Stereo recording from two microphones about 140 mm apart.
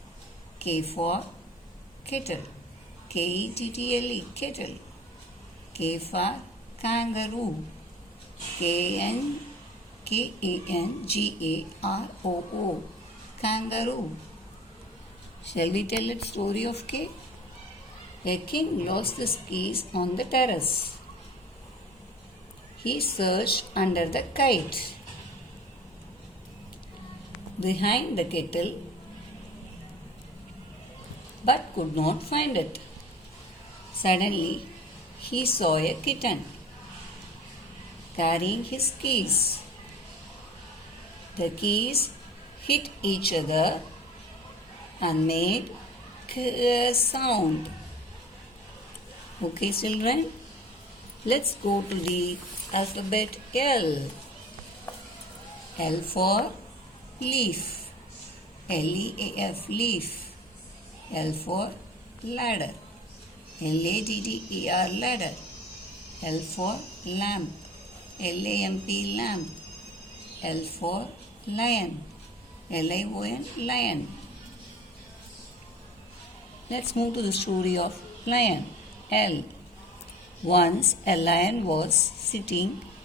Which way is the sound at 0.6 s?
45° left (ahead or behind).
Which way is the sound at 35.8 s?
90° left.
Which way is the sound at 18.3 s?
90° left.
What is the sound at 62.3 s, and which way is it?
Speech, 90° left.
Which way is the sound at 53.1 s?
90° left.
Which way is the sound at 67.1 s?
90° left.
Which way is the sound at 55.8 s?
90° left.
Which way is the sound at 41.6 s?
90° left.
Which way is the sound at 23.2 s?
90° left.